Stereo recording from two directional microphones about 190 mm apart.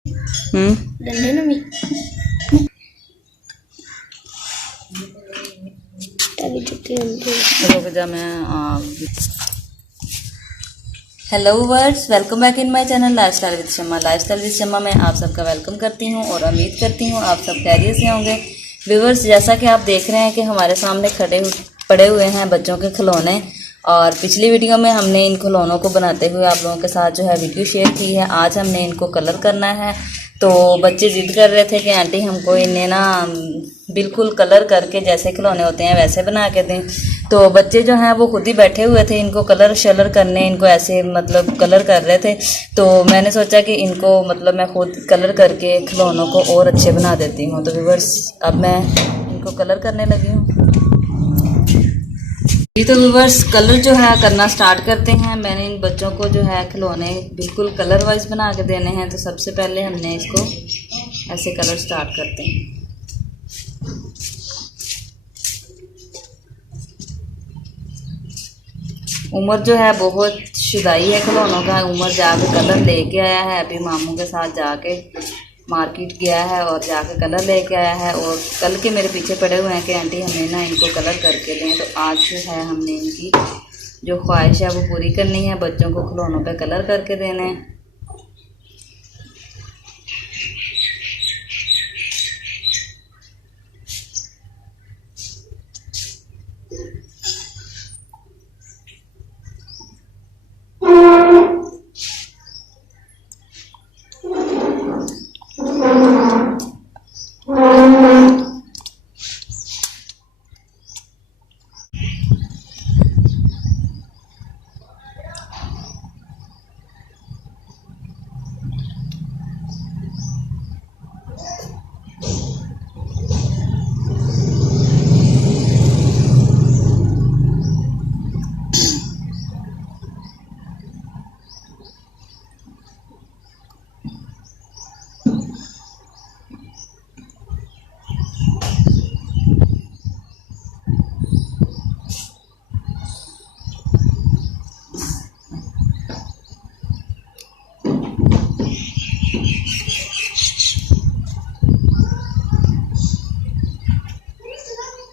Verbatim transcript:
Hmm? Dala na mi. Hello verse, welcome back in my channel lifestyle with Shamma. Lifestyle with शम्मा में आप सबका welcome करती हूं और उम्मीद करती हूं आप सब खैरियत से होंगे। व्यूवर्स, जैसा कि आप देख रहे हैं कि हमारे सामने खड़े पड़े हुए हैं बच्चों के खिलौने, और पिछली वीडियो में हमने इन खिलौनों को बनाते हुए आप लोगों के साथ जो है वीडियो शेयर की है। आज हमने इनको कलर करना है, तो बच्चे ज़िद कर रहे थे कि आंटी हमको इन्हें ना बिल्कुल कलर करके जैसे खिलौने होते हैं वैसे बना के दें। तो बच्चे जो हैं वो खुद ही बैठे हुए थे इनको कलर शलर करने, इनको ऐसे मतलब कलर कर रहे थे। तो मैंने सोचा कि इनको मतलब मैं खुद कलर करके खिलौनों को और अच्छे बना देती हूँ। तो व्यूवर्स, अब मैं इनको कलर करने लगी हूँ जी। तो व्यूवर्स, कलर जो है करना स्टार्ट करते हैं। मैंने इन बच्चों को जो है खिलौने बिल्कुल कलर वाइज बना के देने हैं। तो सबसे पहले हमने इसको ऐसे कलर स्टार्ट करते हैं। उमर जो है बहुत शुदाई है खिलौनों का। उमर जाके कलर लेके आया है, अभी मामू के साथ जाके मार्केट गया है और जाके कलर लेके आया है। और कल के मेरे पीछे पड़े हुए हैं कि आंटी हमें ना इनको कलर करके दें। तो आज जो है हमने इनकी जो ख्वाहिश है वो पूरी करनी है, बच्चों को खिलौनों पे कलर करके देने हैं।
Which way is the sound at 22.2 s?
15° left (ahead or behind).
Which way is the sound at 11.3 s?
15° left (ahead or behind).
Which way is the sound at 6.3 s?
10° left (ahead or behind).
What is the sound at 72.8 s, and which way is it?
Speech, 15° left (ahead or behind).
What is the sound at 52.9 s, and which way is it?
A woman's voice, 20° left (ahead or behind).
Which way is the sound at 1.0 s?
Centre (ahead or behind).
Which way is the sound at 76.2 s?
10° left (ahead or behind).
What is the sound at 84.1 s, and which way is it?
Speech, 10° left (ahead or behind).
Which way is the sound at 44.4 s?
5° left (ahead or behind).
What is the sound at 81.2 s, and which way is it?
Speech, 15° left (ahead or behind).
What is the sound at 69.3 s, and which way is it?
Speech, 15° left (ahead or behind).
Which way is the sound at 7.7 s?
Centre (ahead or behind).